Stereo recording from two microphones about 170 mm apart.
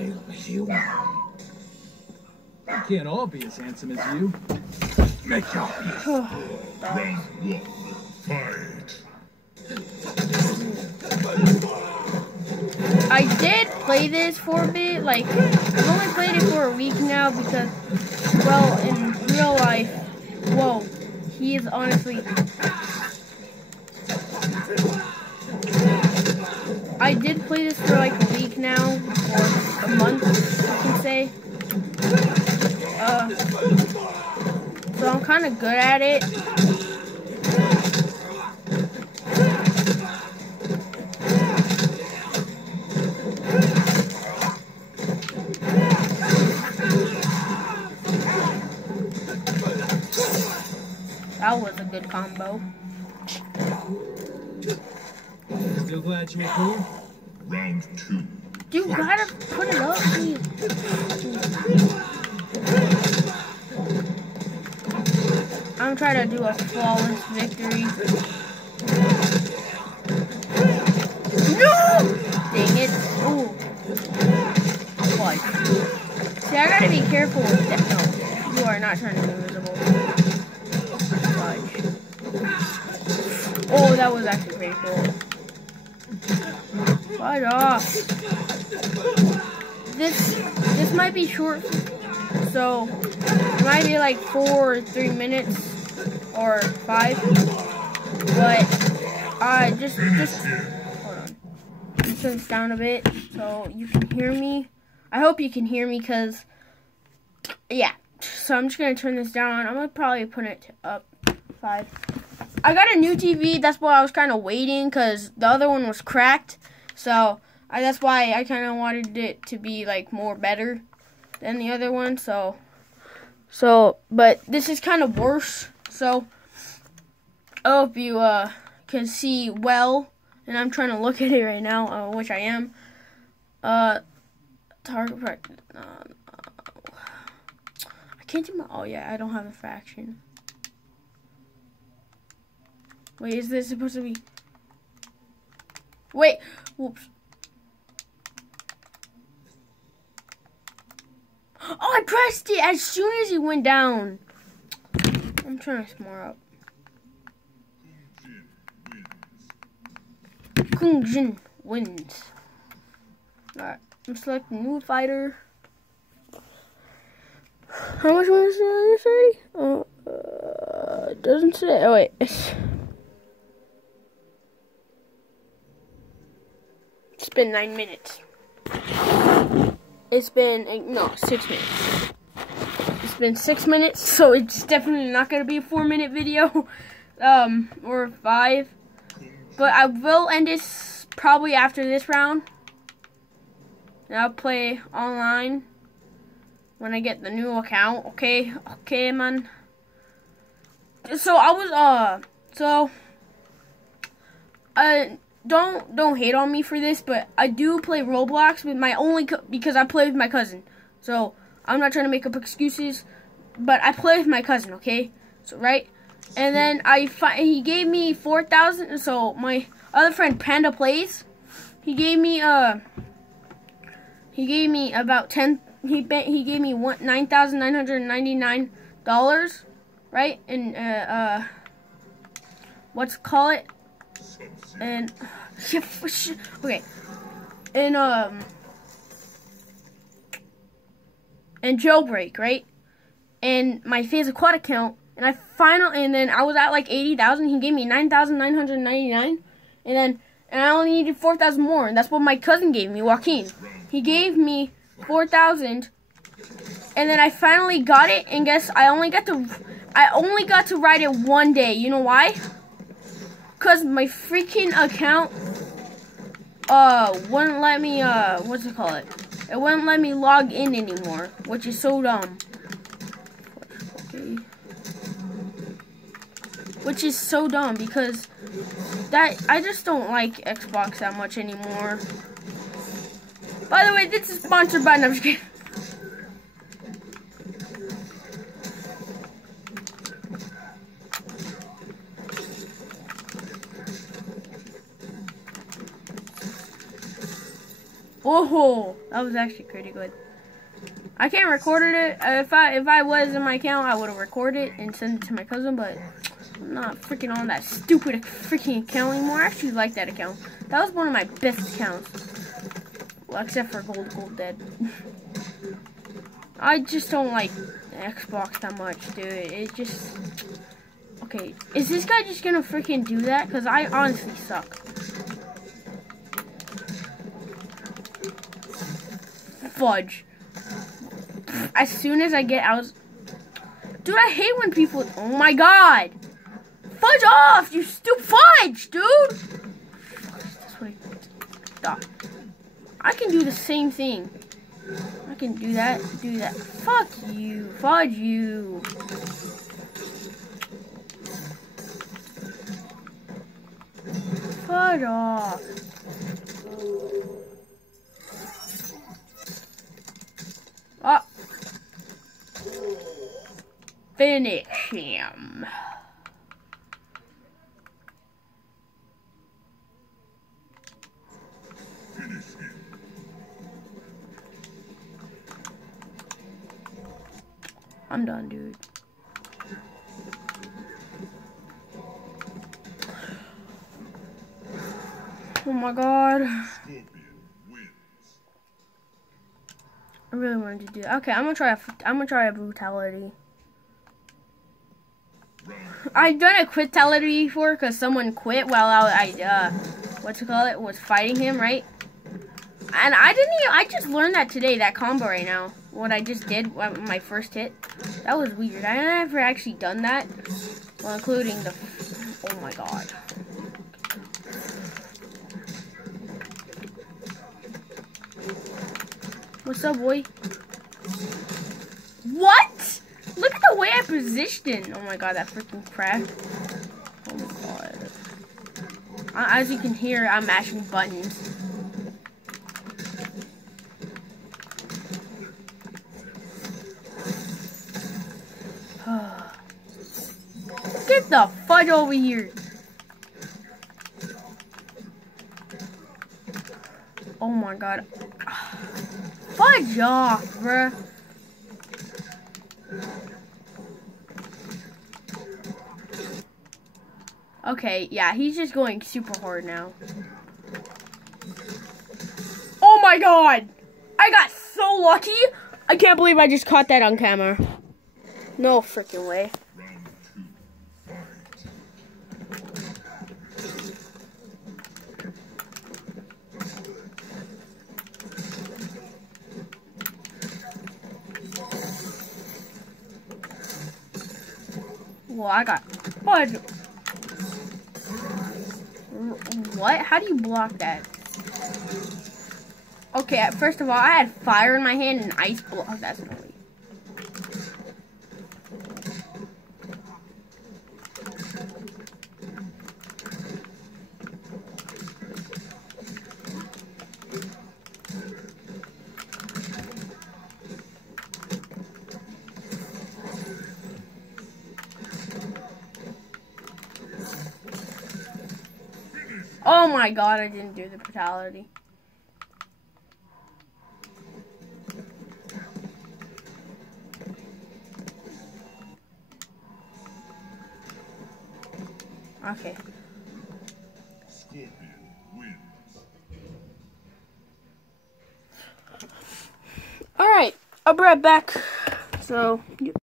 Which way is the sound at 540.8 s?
Centre (ahead or behind).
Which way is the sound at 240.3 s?
10° left (ahead or behind).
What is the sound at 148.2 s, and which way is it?
Typing, 15° right (ahead or behind).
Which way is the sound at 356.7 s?
30° left (ahead or behind).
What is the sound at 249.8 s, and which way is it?
Speech, 25° left (ahead or behind).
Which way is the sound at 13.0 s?
5° left (ahead or behind).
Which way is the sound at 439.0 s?
10° left (ahead or behind).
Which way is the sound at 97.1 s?
35° left (ahead or behind).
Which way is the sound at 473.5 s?
25° left (ahead or behind).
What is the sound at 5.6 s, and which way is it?
Speech, centre (ahead or behind).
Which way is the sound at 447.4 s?
10° left (ahead or behind).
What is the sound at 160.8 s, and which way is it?
Speech, centre (ahead or behind).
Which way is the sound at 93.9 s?
5° left (ahead or behind).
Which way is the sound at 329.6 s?
10° left (ahead or behind).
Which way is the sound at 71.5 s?
5° left (ahead or behind).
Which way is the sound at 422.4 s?
5° left (ahead or behind).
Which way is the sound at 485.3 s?
10° left (ahead or behind).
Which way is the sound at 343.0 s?
5° left (ahead or behind).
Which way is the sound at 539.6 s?
50° left (ahead or behind).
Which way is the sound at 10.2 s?
30° left (ahead or behind).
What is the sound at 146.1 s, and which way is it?
A woman's voice, centre (ahead or behind).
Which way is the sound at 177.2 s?
30° left (ahead or behind).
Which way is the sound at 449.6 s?
10° left (ahead or behind).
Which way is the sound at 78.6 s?
5° left (ahead or behind).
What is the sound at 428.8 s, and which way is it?
Speech, centre (ahead or behind).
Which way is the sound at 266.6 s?
5° left (ahead or behind).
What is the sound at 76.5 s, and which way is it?
Speech, 5° left (ahead or behind).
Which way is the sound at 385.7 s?
10° left (ahead or behind).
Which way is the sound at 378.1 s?
10° left (ahead or behind).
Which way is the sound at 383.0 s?
5° left (ahead or behind).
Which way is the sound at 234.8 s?
10° left (ahead or behind).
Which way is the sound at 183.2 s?
25° left (ahead or behind).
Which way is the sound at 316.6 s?
5° left (ahead or behind).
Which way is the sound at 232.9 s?
10° left (ahead or behind).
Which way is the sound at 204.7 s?
10° left (ahead or behind).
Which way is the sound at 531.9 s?
15° left (ahead or behind).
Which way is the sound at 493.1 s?
10° left (ahead or behind).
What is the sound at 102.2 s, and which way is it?
A woman's voice, 15° left (ahead or behind).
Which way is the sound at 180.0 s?
25° left (ahead or behind).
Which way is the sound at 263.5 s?
10° left (ahead or behind).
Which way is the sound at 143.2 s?
Centre (ahead or behind).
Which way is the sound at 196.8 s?
5° left (ahead or behind).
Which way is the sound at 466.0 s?
40° left (ahead or behind).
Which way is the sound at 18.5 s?
5° left (ahead or behind).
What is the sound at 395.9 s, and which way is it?
A woman's voice, 15° left (ahead or behind).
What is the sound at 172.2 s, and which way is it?
Speech, 40° left (ahead or behind).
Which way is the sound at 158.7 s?
75° left (ahead or behind).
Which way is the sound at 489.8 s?
10° left (ahead or behind).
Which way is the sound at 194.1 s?
5° left (ahead or behind).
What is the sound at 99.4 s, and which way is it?
A woman's voice, 10° left (ahead or behind).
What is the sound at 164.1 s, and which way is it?
Speech, 5° left (ahead or behind).